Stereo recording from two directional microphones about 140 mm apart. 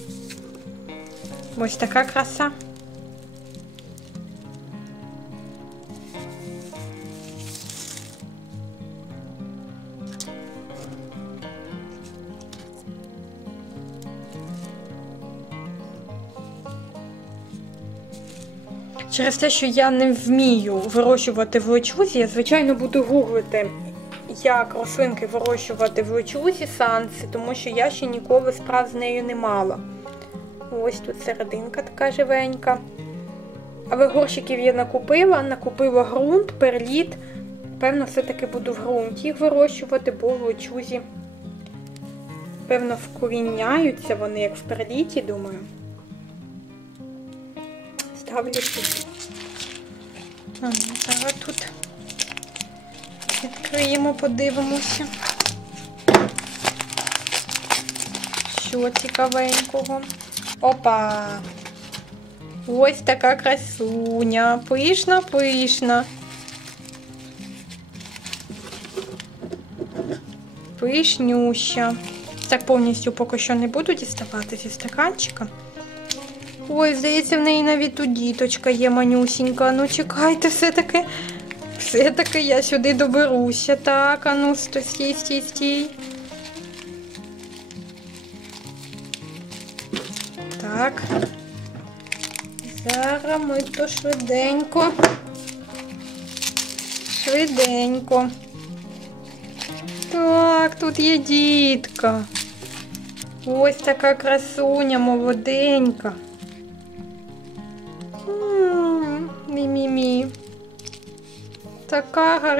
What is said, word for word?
Ось така краса. Через те, що я не вмію вирощувати в лечузі, я, звичайно, буду гуглити, як рослинки вирощувати в лечузі сеанси, тому що я ще ніколи справ з нею не мала. Ось тут серединка така живенька. Але горщиків я накупила, накупила ґрунт, перліт. Певно, все-таки буду в ґрунті їх вирощувати, бо в лечузі, певно, вкоріняються вони, як в перліті, думаю. Ставлю сюди. А, ну, зараз тут відкриємо, подивимося, що цікавенького. Опа! Ось така красуня. Пишна, пишна. Пишнюща. Так повністю поки що не буду діставати зі стаканчика. Ой, здається, в неї навіть тут діточка є манюсінька. Ну, чекайте, все-таки, все-таки я сюди доберуся. Так, а ну, стій, стій, стій. Так. Зараз ми то швиденько. Швиденько. Так, тут є дітка. Ось така красуня, молоденька. Мі-мі-мі. Така гарна.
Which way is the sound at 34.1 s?
5° left (ahead or behind).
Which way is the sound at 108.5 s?
10° left (ahead or behind).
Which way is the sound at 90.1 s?
5° left (ahead or behind).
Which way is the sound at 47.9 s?
5° left (ahead or behind).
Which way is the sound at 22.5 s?
5° left (ahead or behind).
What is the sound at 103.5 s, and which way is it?
Speech, 10° left (ahead or behind).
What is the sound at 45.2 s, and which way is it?
Speech, 10° left (ahead or behind).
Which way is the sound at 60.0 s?
5° left (ahead or behind).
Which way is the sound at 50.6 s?
5° left (ahead or behind).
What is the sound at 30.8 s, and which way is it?
A woman's voice, 5° left (ahead or behind).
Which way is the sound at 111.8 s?
10° left (ahead or behind).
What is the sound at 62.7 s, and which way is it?
Speech, 10° left (ahead or behind).